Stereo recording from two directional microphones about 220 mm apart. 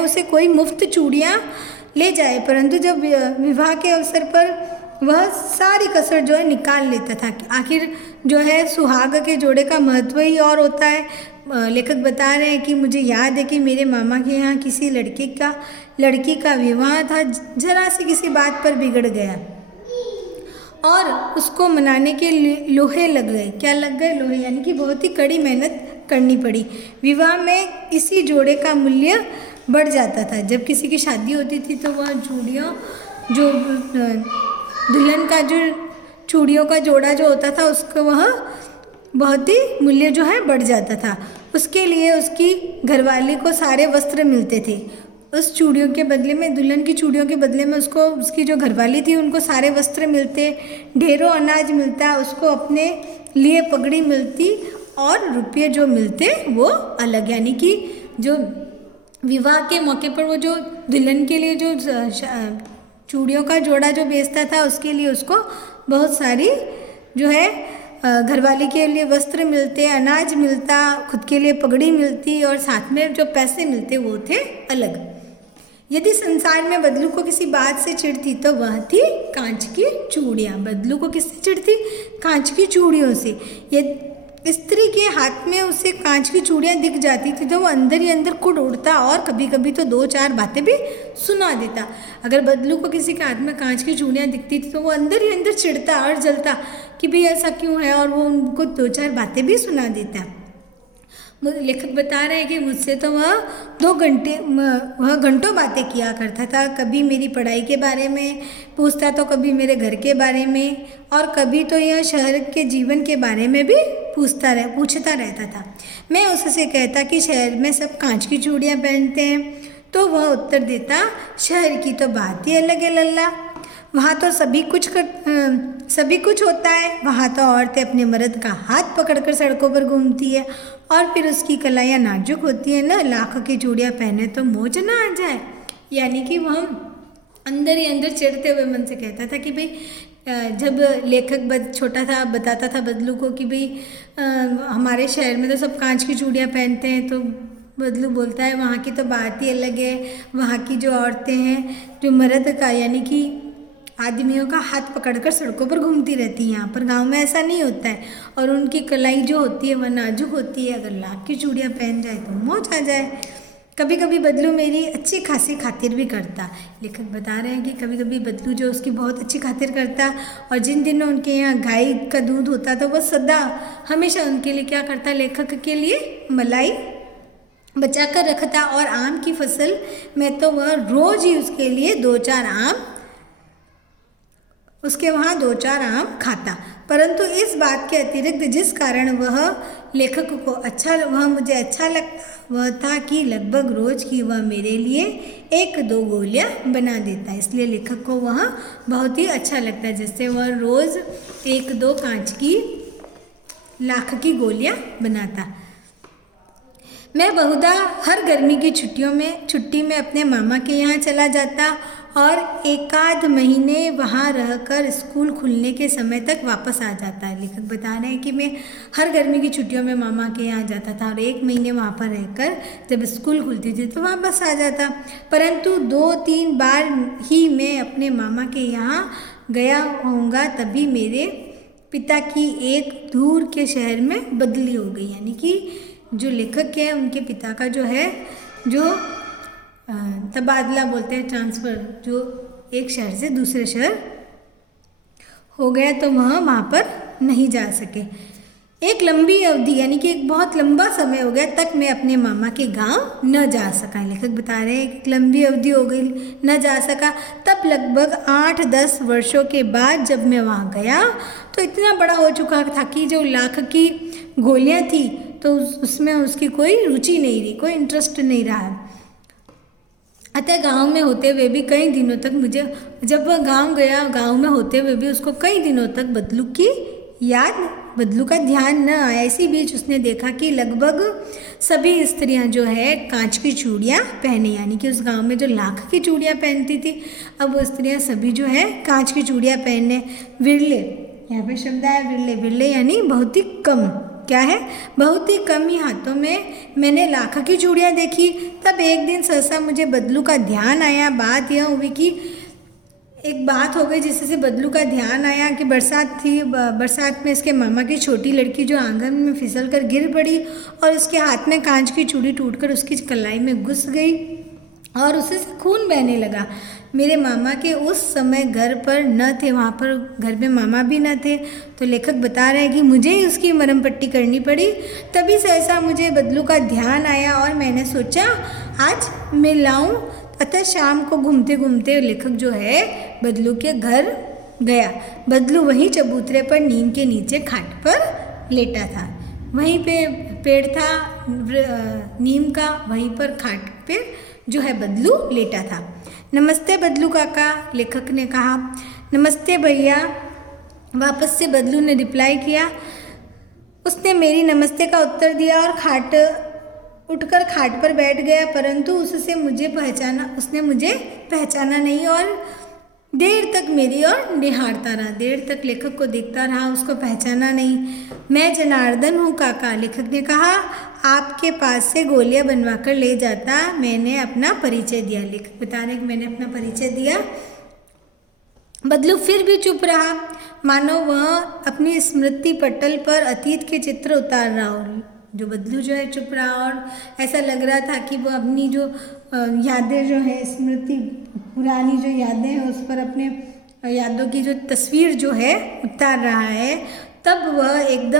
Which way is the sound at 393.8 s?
50° right (ahead or behind).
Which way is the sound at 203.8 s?
50° right (ahead or behind).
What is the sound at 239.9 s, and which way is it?
A woman's voice, 50° right (ahead or behind).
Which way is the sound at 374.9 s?
50° right (ahead or behind).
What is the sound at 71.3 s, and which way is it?
A woman's voice, 50° right (ahead or behind).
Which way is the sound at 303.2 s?
50° right (ahead or behind).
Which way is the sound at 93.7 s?
50° right (ahead or behind).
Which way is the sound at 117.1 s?
50° right (ahead or behind).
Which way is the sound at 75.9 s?
55° right (ahead or behind).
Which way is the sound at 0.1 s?
50° right (ahead or behind).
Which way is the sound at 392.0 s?
40° right (ahead or behind).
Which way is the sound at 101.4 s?
50° right (ahead or behind).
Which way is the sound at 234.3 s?
50° right (ahead or behind).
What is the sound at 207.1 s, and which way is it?
A woman's voice, 50° right (ahead or behind).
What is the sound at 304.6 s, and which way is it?
A woman's voice, 50° right (ahead or behind).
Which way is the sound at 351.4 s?
50° right (ahead or behind).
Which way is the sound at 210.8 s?
50° right (ahead or behind).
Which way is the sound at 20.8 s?
50° right (ahead or behind).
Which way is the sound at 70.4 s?
50° right (ahead or behind).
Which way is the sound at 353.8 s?
45° right (ahead or behind).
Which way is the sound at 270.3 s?
50° right (ahead or behind).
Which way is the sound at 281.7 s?
50° right (ahead or behind).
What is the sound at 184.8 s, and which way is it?
A woman's voice, 55° right (ahead or behind).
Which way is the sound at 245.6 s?
50° right (ahead or behind).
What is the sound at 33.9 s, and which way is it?
A woman's voice, 50° right (ahead or behind).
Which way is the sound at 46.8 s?
50° right (ahead or behind).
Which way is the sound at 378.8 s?
50° right (ahead or behind).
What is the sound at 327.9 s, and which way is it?
A woman's voice, 50° right (ahead or behind).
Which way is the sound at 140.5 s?
50° right (ahead or behind).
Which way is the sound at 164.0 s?
50° right (ahead or behind).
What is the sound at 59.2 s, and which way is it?
A woman's voice, 50° right (ahead or behind).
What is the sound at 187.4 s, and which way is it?
A woman's voice, 50° right (ahead or behind).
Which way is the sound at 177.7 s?
50° right (ahead or behind).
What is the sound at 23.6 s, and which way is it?
A woman's voice, 50° right (ahead or behind).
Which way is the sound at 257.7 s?
50° right (ahead or behind).